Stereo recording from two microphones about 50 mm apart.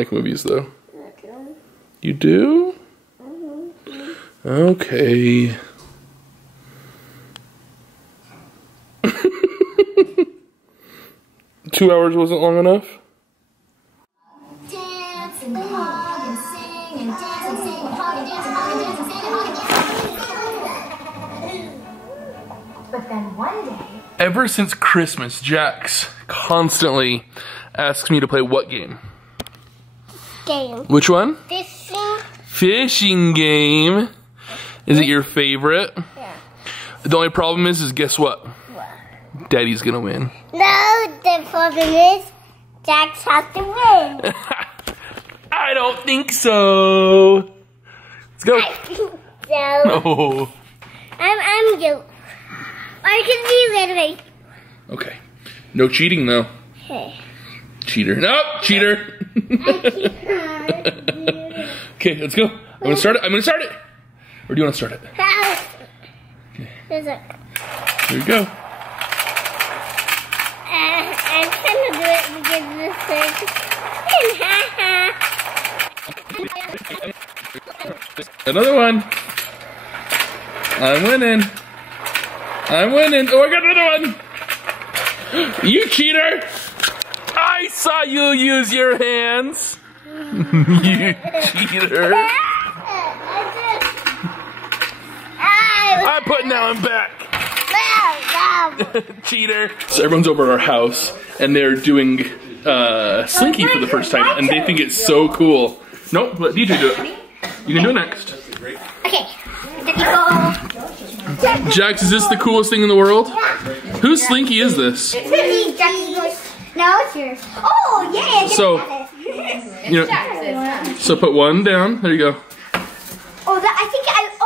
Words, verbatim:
Like movies though. I do. You do? Mm-hmm. Okay. Two hours wasn't long enough? Dance and hug and sing and dance and sing and hug and dance and hug and dance and sing and hug and dance. But then one day. Ever since Christmas, Jax constantly asks me to play what game? Game. Which one? Fishing. Fishing game. Is it your favorite? Yeah. The only problem is, is guess what? What? Daddy's gonna win. No, the problem is, Jax has to win. I don't think so. Let's go. I think so. No. I'm, I'm you. I can be literally. Okay. No cheating though. Okay. Cheater. No, cheater. Okay, let's go. I'm gonna start it. I'm gonna start it. Or do you want to start it? Okay. Here you go. Uh, I'm trying to do it because this thing. Another one. I'm winning. I'm winning. Oh, I got another one. You cheater. I saw you use your hands. You cheater. I'm putting that one back. Cheater. So everyone's over at our house and they're doing uh, Slinky for the first time and they think it's so cool. Nope, let D J do it. You can do it next. Okay. Jax, is this the coolest thing in the world? Whose Slinky is this? It's me, Jax's. No, it's yours. Oh, yeah. So, you know, so put one down. There you go. Oh, that, I think I.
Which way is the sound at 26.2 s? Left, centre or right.
Left.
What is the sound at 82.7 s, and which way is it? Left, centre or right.
Speech, centre.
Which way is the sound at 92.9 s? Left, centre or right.
Right.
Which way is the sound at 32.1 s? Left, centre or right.
Centre.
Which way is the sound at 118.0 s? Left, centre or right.
Centre.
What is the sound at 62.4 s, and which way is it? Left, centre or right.
A man's voice, centre.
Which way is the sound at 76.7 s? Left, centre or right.
Centre.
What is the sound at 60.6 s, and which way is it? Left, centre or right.
Cough, left.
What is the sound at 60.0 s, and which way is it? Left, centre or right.
Speech, centre.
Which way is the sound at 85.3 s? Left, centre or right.
Left.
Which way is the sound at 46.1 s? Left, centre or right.
Left.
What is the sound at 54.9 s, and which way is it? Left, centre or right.
Speech, left.